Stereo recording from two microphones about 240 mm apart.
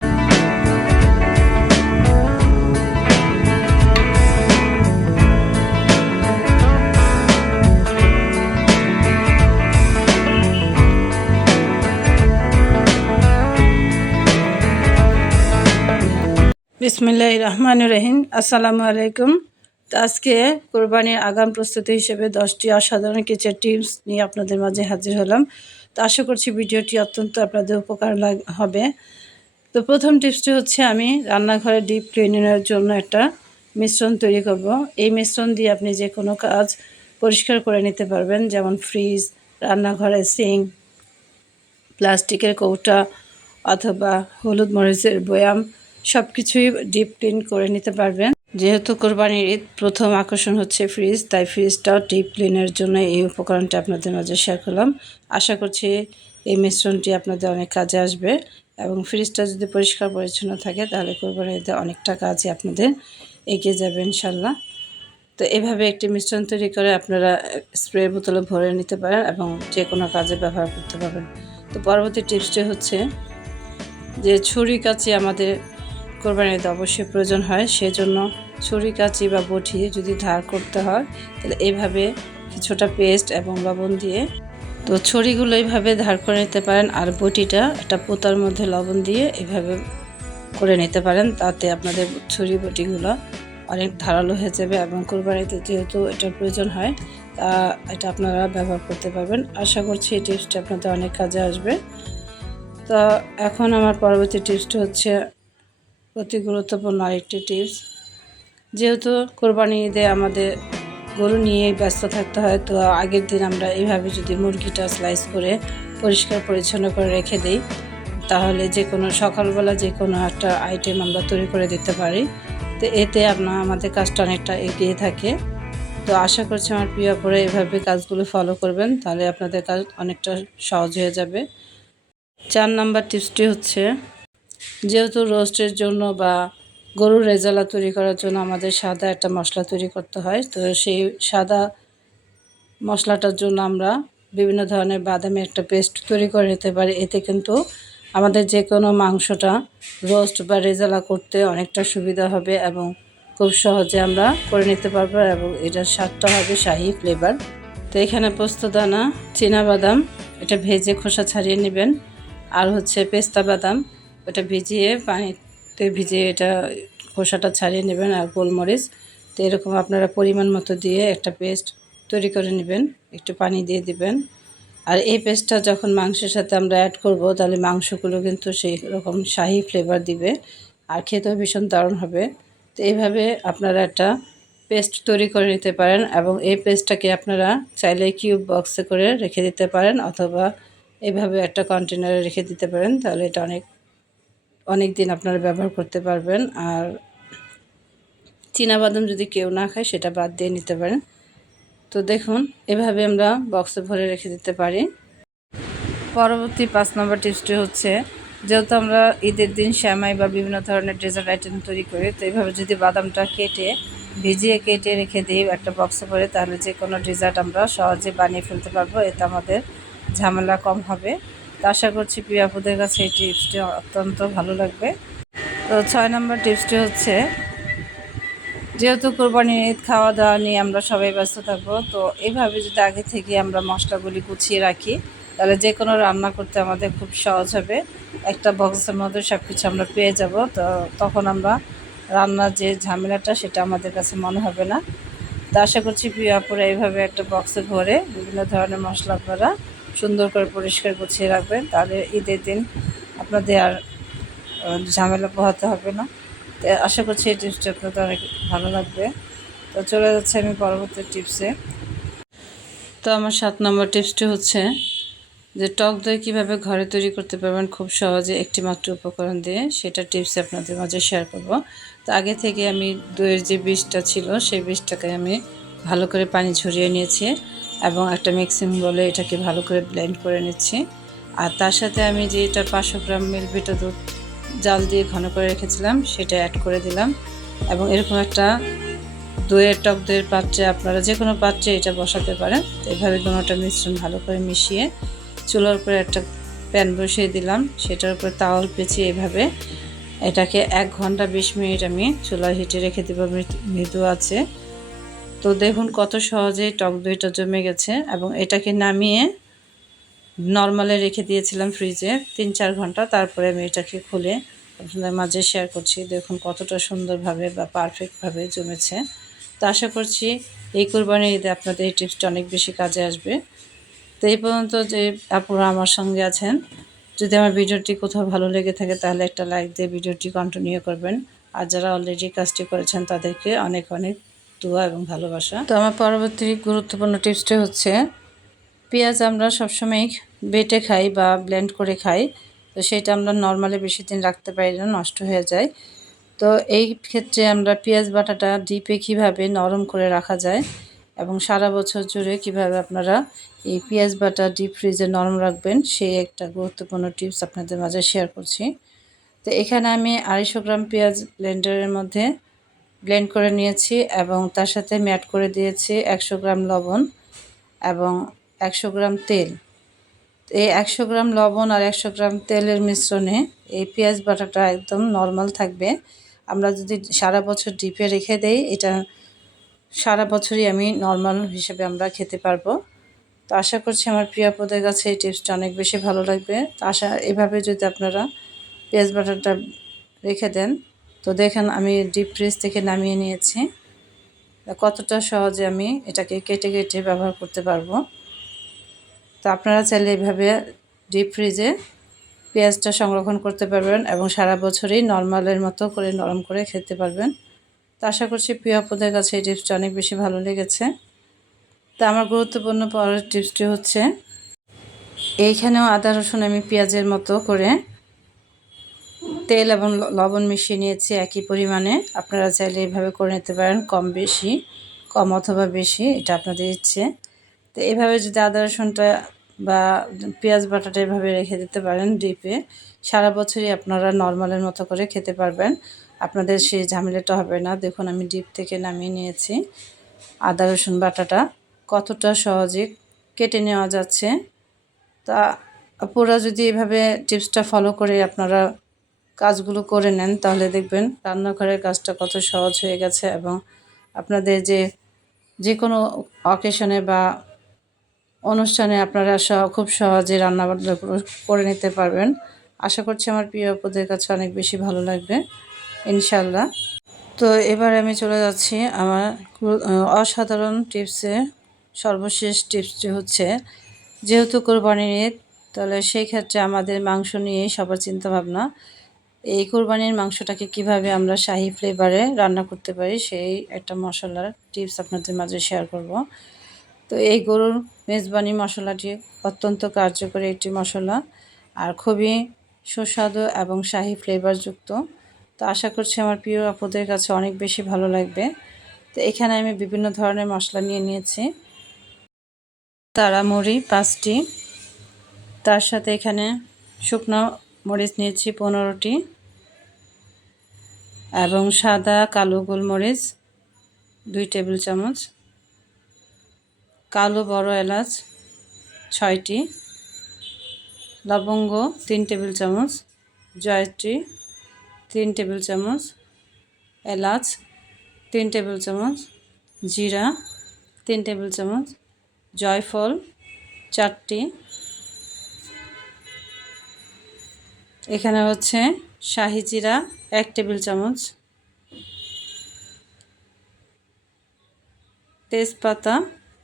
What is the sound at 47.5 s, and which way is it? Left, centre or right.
Speech, centre.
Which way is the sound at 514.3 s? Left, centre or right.
Centre.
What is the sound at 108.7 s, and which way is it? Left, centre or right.
Speech, centre.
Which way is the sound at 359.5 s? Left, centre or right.
Left.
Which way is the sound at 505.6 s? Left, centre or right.
Centre.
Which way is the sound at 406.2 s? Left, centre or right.
Centre.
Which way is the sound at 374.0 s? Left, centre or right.
Centre.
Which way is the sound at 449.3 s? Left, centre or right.
Centre.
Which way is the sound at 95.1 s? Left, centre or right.
Centre.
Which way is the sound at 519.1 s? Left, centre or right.
Centre.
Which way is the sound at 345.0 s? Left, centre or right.
Left.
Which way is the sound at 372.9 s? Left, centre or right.
Centre.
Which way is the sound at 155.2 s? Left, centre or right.
Centre.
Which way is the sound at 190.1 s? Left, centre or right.
Centre.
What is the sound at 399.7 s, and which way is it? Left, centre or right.
Speech, centre.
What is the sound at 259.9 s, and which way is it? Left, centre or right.
Speech, centre.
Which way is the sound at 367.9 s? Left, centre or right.
Centre.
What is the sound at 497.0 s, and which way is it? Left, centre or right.
Speech, centre.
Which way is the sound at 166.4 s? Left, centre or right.
Centre.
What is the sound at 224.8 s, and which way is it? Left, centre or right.
Speech, centre.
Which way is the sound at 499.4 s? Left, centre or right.
Centre.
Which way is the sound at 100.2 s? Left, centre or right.
Centre.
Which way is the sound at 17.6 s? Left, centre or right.
Centre.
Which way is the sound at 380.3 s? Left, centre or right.
Centre.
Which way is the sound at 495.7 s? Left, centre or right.
Centre.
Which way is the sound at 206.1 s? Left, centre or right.
Centre.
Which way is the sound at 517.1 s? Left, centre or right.
Centre.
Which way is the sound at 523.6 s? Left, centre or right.
Centre.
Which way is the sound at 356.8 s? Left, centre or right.
Centre.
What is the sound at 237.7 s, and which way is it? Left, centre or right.
Speech, centre.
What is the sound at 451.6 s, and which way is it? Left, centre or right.
A woman's voice, centre.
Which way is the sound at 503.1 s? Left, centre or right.
Centre.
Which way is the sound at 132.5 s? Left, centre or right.
Centre.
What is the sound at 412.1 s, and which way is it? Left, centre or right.
Speech, centre.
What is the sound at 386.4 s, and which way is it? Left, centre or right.
Speech, centre.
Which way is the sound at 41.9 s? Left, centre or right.
Centre.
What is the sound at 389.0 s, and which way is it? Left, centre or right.
Speech, centre.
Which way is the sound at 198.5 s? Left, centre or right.
Centre.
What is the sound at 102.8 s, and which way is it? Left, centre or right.
Speech, centre.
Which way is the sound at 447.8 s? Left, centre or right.
Centre.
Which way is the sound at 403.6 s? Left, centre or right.
Centre.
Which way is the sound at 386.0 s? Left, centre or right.
Centre.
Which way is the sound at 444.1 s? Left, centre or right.
Centre.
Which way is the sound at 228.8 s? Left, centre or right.
Centre.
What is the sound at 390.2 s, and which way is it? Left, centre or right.
Speech, centre.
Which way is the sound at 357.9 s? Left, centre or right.
Left.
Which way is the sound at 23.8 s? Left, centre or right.
Centre.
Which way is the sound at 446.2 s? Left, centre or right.
Centre.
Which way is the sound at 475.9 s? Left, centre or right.
Centre.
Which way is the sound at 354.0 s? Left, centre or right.
Centre.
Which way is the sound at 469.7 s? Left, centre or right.
Centre.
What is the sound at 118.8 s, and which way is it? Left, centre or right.
Speech, centre.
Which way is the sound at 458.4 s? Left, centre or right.
Centre.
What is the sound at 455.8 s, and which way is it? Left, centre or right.
Speech, left.